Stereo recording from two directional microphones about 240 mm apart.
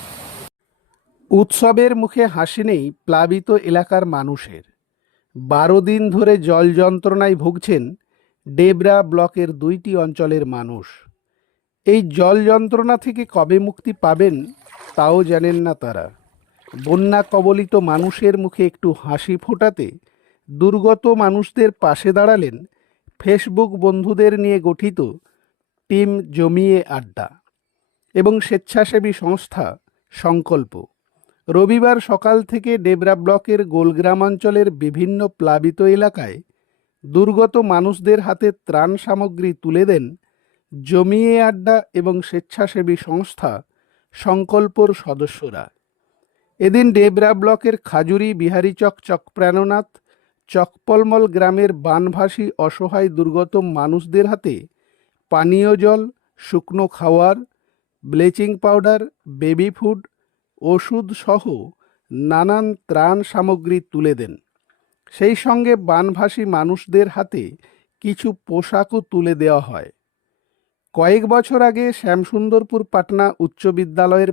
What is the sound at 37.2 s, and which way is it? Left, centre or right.
Speech, left.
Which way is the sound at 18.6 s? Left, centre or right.
Left.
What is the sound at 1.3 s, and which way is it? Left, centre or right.
Speech, left.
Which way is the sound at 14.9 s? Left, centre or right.
Left.